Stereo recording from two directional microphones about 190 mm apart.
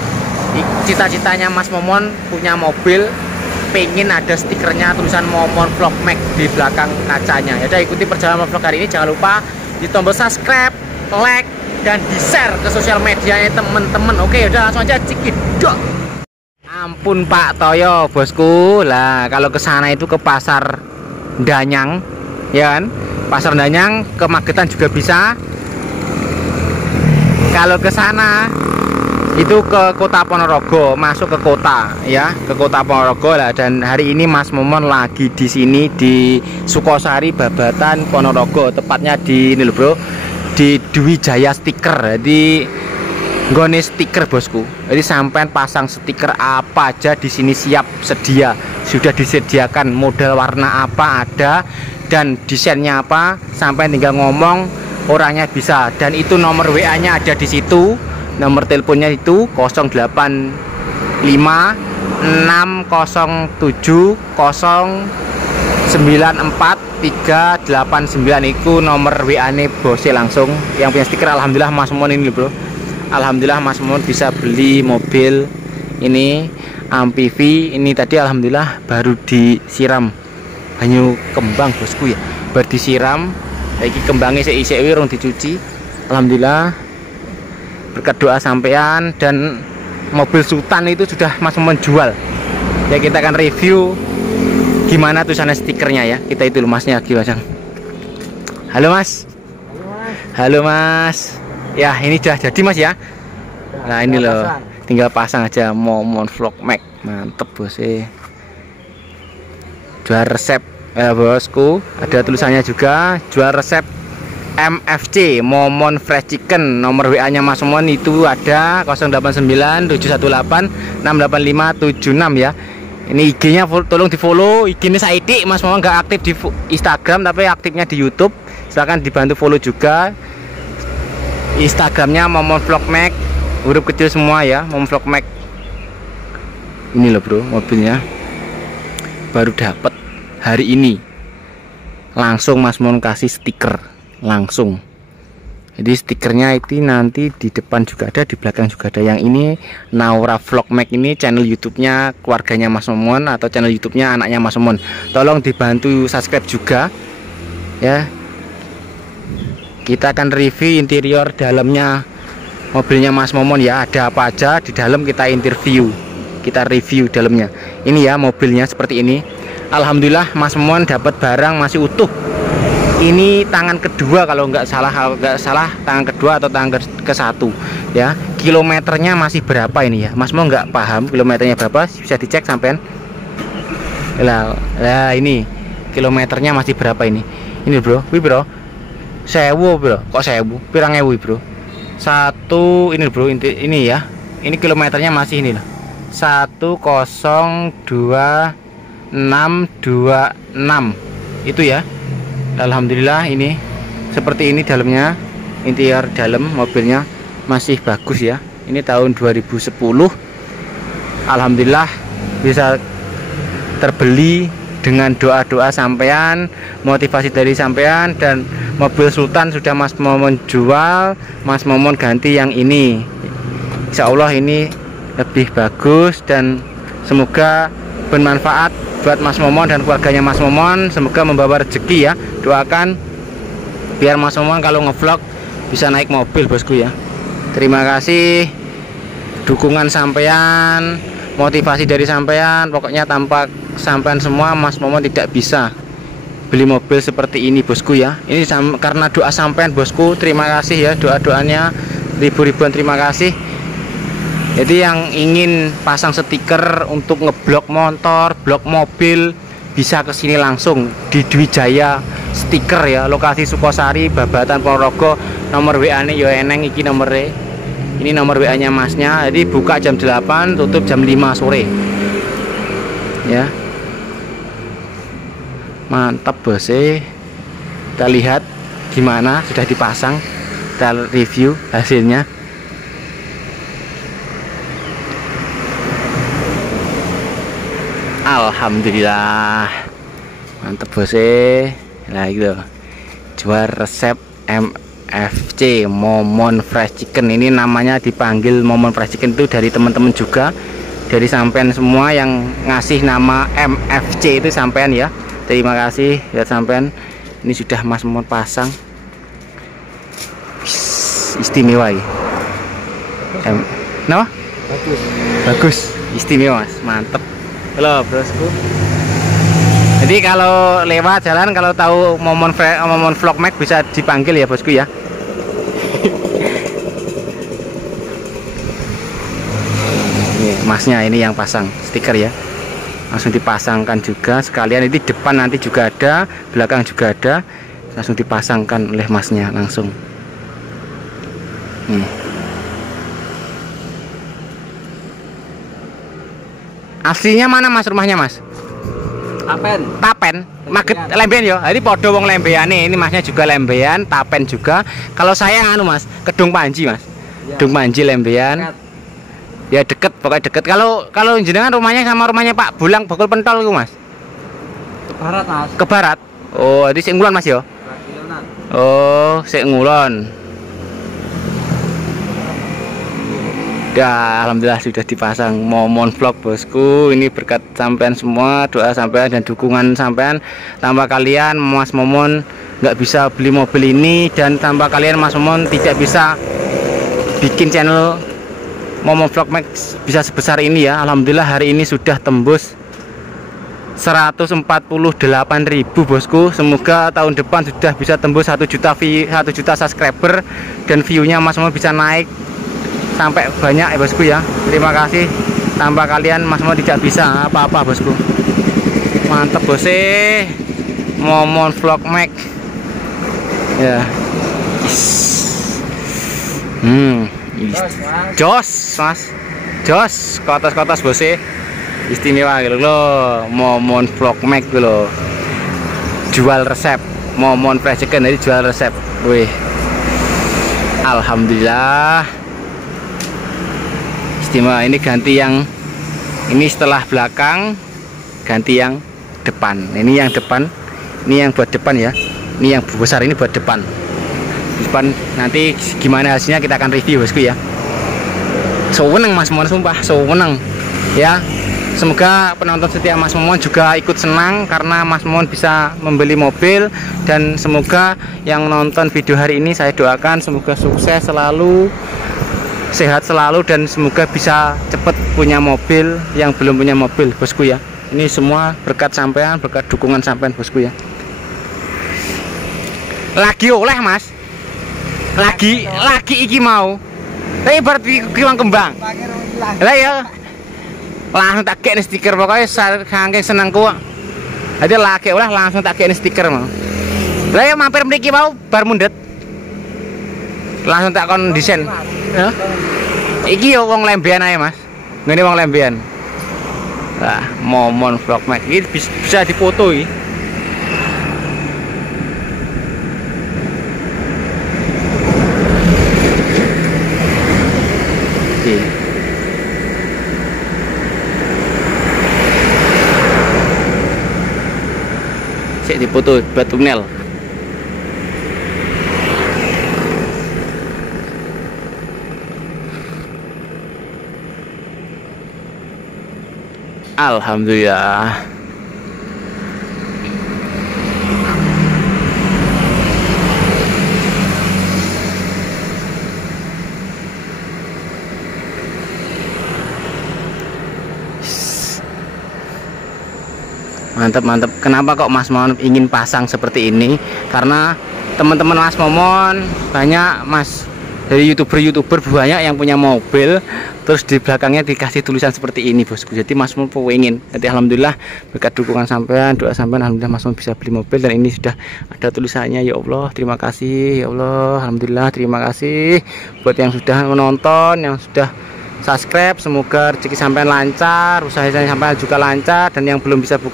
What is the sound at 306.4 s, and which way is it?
Speech, 5° left (ahead or behind).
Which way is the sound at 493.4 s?
10° right (ahead or behind).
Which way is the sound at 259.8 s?
10° right (ahead or behind).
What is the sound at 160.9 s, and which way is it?
Speech, 35° left (ahead or behind).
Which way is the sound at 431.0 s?
15° left (ahead or behind).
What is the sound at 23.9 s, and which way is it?
Speech, centre (ahead or behind).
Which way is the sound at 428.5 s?
5° left (ahead or behind).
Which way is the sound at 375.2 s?
5° left (ahead or behind).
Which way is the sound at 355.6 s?
25° left (ahead or behind).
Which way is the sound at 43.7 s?
5° right (ahead or behind).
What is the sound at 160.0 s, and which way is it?
Speech, 5° left (ahead or behind).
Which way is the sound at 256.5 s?
5° left (ahead or behind).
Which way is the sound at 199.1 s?
5° left (ahead or behind).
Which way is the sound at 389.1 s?
5° left (ahead or behind).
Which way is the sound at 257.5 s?
5° right (ahead or behind).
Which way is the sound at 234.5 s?
25° left (ahead or behind).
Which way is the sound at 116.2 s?
10° right (ahead or behind).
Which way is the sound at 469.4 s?
30° left (ahead or behind).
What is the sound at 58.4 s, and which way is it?
Speech, 5° left (ahead or behind).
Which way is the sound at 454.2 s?
5° right (ahead or behind).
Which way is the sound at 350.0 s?
Centre (ahead or behind).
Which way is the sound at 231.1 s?
Centre (ahead or behind).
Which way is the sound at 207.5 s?
20° right (ahead or behind).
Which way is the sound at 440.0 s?
10° right (ahead or behind).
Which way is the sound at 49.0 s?
Centre (ahead or behind).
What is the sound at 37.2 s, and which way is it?
Speech, 25° right (ahead or behind).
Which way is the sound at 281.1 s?
5° right (ahead or behind).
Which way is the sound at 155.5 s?
10° right (ahead or behind).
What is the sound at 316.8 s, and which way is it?
Speech, 10° left (ahead or behind).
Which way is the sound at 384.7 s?
15° left (ahead or behind).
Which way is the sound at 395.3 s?
5° left (ahead or behind).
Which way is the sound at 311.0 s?
10° right (ahead or behind).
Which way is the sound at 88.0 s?
5° right (ahead or behind).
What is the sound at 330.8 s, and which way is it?
Speech, centre (ahead or behind).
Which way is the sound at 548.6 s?
5° left (ahead or behind).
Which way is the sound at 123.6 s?
Centre (ahead or behind).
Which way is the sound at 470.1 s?
15° left (ahead or behind).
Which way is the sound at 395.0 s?
10° right (ahead or behind).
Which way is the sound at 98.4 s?
Centre (ahead or behind).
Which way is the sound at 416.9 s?
5° right (ahead or behind).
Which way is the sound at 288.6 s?
5° right (ahead or behind).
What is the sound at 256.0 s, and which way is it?
Speech, 20° left (ahead or behind).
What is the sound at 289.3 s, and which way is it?
Speech, 10° left (ahead or behind).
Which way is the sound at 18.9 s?
10° left (ahead or behind).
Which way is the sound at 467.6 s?
10° left (ahead or behind).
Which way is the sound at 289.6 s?
5° right (ahead or behind).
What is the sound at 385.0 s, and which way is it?
Speech, 5° left (ahead or behind).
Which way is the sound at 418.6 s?
Centre (ahead or behind).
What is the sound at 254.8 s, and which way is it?
Speech, 10° left (ahead or behind).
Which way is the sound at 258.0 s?
15° left (ahead or behind).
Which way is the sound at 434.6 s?
5° right (ahead or behind).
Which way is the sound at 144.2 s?
30° right (ahead or behind).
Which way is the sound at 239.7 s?
25° left (ahead or behind).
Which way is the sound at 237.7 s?
5° right (ahead or behind).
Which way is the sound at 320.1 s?
5° left (ahead or behind).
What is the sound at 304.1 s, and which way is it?
Speech, 15° right (ahead or behind).